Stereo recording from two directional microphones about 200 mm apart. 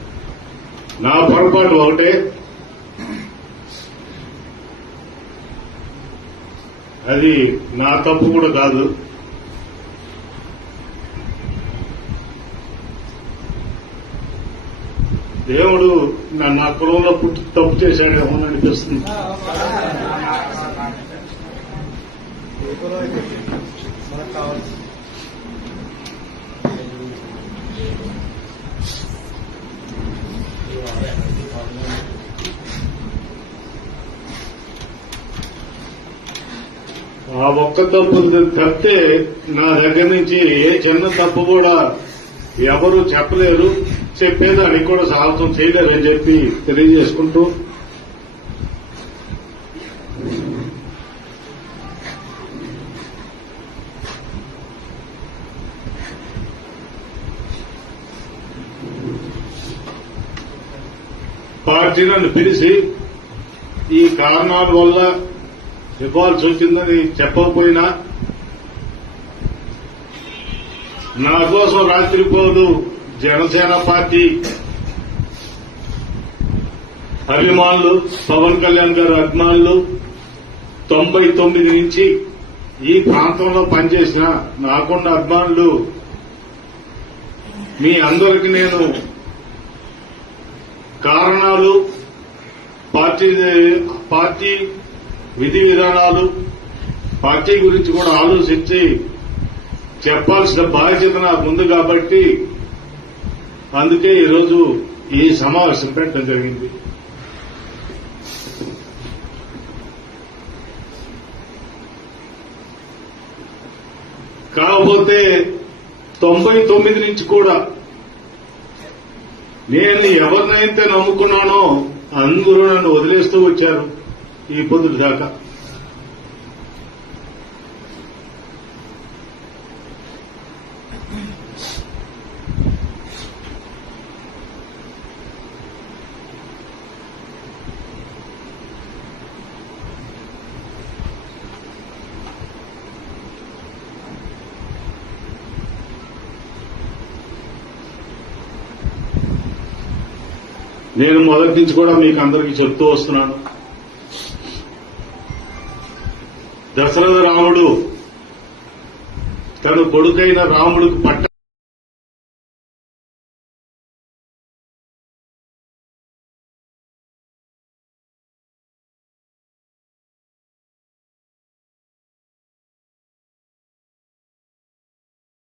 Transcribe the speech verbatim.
నా పొరపాటు ఒకటే, అది నా తప్పు కూడా కాదు. దేవుడు నన్ను ఆ కులంలో పుట్టి తప్పు చేశాడేమో అనిపిస్తుంది. ఆ ఒక్క తప్పు తప్పితే నా దగ్గర నుంచి ఏ చిన్న తప్పు కూడా ఎవరు చెప్పలేరు, చెప్పేదానికి కూడా సాహసం చేయలేరని చెప్పి తెలియజేసుకుంటూ, పార్టీ నన్ను పిలిచి ఈ కారణాల వల్ల ఇవ్వాల్సి వచ్చిందని చెప్పకపోయినా నా కోసం రాత్రిపోదు జనసేన పార్టీ అభిమానులు, పవన్ కళ్యాణ్ గారు అభిమానులు తొంభై తొమ్మిది నుంచి ఈ ప్రాంతంలో పనిచేసిన నాకున్న అభిమానులు మీ అందరికీ నేను కారణాలు, పార్టీ పార్టీ విధి విధానాలు, పార్టీ గురించి కూడా ఆలోచించి చెప్పాల్సిన బాధ్యత నాకు ఉంది కాబట్టి అందుకే ఈరోజు ఈ సమావేశం పెట్టడం జరిగింది. కాకపోతే తొంభై తొమ్మిది నుంచి కూడా నేను ఎవరినైతే నమ్ముకున్నానో అందరూ నన్ను వదిలేస్తూ వచ్చారు ఈ పొద్దుటి దాకా. నేను మొదటి నుంచి కూడా మీకు అందరికీ చెప్తూ వస్తున్నాను, దశరథ రాముడు తన కొడుకైన రాముడికి పట్ట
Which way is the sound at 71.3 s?
30° right (ahead or behind).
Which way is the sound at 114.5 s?
30° right (ahead or behind).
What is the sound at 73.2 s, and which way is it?
A man's voice, 30° right (ahead or behind).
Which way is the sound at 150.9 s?
30° right (ahead or behind).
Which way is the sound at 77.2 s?
25° right (ahead or behind).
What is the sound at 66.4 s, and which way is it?
A man's voice, 30° right (ahead or behind).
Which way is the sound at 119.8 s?
30° right (ahead or behind).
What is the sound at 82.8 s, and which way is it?
A man's voice, 30° right (ahead or behind).